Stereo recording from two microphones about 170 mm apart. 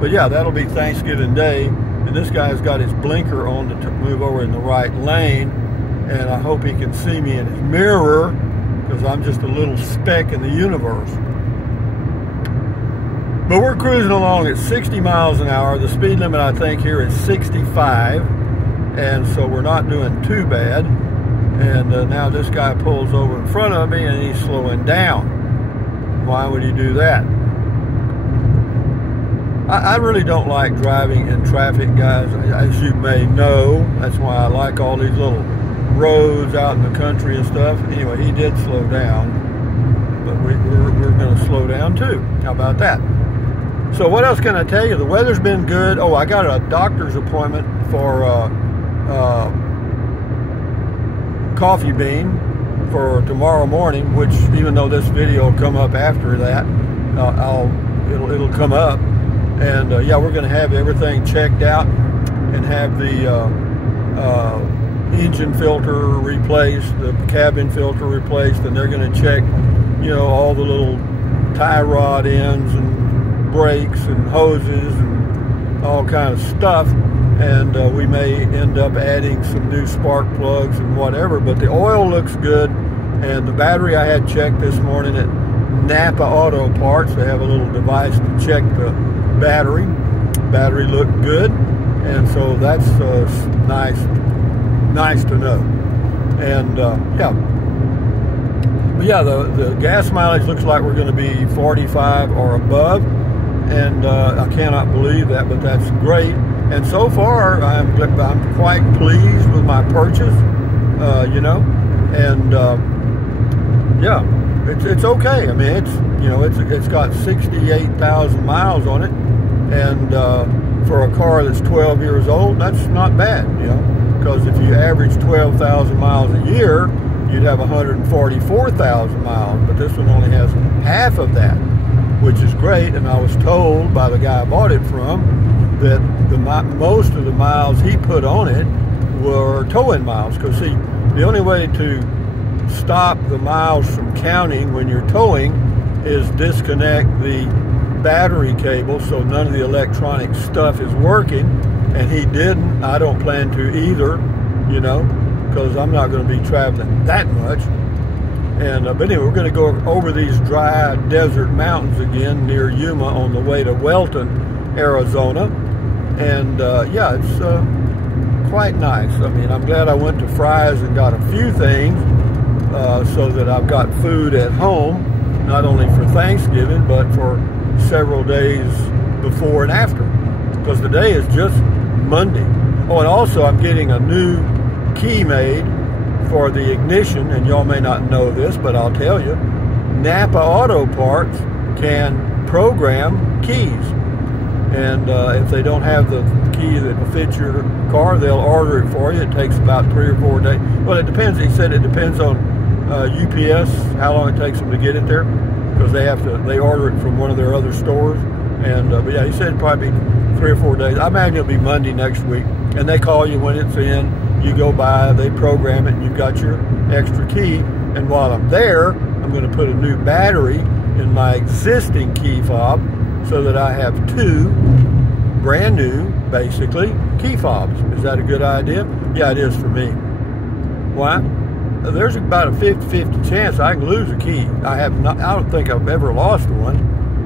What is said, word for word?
But yeah, that'll be Thanksgiving Day, and this guy's got his blinker on to move over in the right lane, and I hope he can see me in his mirror, because I'm just a little speck in the universe. But we're cruising along at sixty miles an hour. The speed limit, I think, here is sixty-five, and so we're not doing too bad. And uh, now this guy pulls over in front of me, and he's slowing down. Why would he do that? I really don't like driving in traffic, guys, as you may know. That's why I like all these little roads out in the country and stuff. Anyway, he did slow down, but we, we're, we're going to slow down too. How about that? So what else can I tell you? The weather's been good. Oh, I got a doctor's appointment for uh, uh, Coffee Bean for tomorrow morning, which even though this video will come up after that, uh, I'll it'll, it'll come up. And uh, yeah, we're going to have everything checked out and have the uh, uh, engine filter replaced, the cabin filter replaced, and they're going to check, you know, all the little tie rod ends and brakes and hoses and all kind of stuff. And uh, we may end up adding some new spark plugs and whatever. But the oil looks good, and the battery I had checked this morning at Napa Auto Parts. They have a little device to check the battery. Battery looked good, and so that's uh, nice, nice to know. And uh, yeah, but yeah, the the gas mileage looks like we're going to be forty-five or above, and uh, I cannot believe that, but that's great. And so far, I'm I'm quite pleased with my purchase, uh, you know, and uh, yeah, it's it's okay. I mean, it's you know, it's it's got sixty-eight thousand miles on it. And uh, for a car that's twelve years old, that's not bad, you know, because if you average twelve thousand miles a year, you'd have one hundred forty-four thousand miles, but this one only has half of that, which is great. And I was told by the guy I bought it from that the most of the miles he put on it were towing miles, because see, the only way to stop the miles from counting when you're towing is disconnect the battery cable so none of the electronic stuff is working, and he didn't. I don't plan to either, you know, because I'm not going to be traveling that much. And uh, but anyway, we're going to go over these dry desert mountains again near Yuma on the way to Welton, Arizona. And uh, yeah, it's uh, quite nice. I mean, I'm glad I went to Fry's and got a few things uh, so that I've got food at home, not only for Thanksgiving but for several days before and after, because today is just Monday. Oh, and also I'm getting a new key made for the ignition, and y'all may not know this, but I'll tell you, Napa Auto Parts can program keys, and uh, if they don't have the key that will fit your car, they'll order it for you. It takes about three or four days. Well, it depends. He said it depends on uh, U P S, how long it takes them to get it there, because they have to, they order it from one of their other stores. And uh, but yeah, he said it'd probably be three or four days. I imagine it'll be Monday next week, and they call you when it's in. You go by, they program it, and you've got your extra key. And while I'm there, I'm going to put a new battery in my existing key fob, so that I have two brand new, basically, key fobs. Is that a good idea? Yeah, it is for me. Why? There's about a fifty fifty chance I can lose a key. I have not, I don't think I've ever lost one.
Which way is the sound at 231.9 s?
15° left (ahead or behind).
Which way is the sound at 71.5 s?
15° left (ahead or behind).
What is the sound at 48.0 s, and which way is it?
Speech, 15° left (ahead or behind).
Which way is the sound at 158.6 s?
15° left (ahead or behind).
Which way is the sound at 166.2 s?
15° left (ahead or behind).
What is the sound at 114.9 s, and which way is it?
Speech, 15° left (ahead or behind).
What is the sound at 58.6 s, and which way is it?
Speech, 15° left (ahead or behind).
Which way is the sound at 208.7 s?
15° left (ahead or behind).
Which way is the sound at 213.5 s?
10° left (ahead or behind).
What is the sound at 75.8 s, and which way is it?
Speech, 15° left (ahead or behind).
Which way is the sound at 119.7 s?
20° left (ahead or behind).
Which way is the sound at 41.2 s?
15° left (ahead or behind).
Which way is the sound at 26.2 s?
15° left (ahead or behind).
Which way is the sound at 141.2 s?
20° left (ahead or behind).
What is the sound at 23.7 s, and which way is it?
Speech, 10° left (ahead or behind).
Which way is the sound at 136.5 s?
20° left (ahead or behind).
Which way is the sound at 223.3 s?
15° left (ahead or behind).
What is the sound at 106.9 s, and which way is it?
Speech, 20° left (ahead or behind).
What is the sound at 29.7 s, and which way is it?
Speech, 15° left (ahead or behind).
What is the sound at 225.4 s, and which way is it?
Speech, 15° left (ahead or behind).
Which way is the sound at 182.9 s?
10° left (ahead or behind).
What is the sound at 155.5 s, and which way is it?
Speech, 15° left (ahead or behind).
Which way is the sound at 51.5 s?
15° left (ahead or behind).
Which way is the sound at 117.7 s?
20° left (ahead or behind).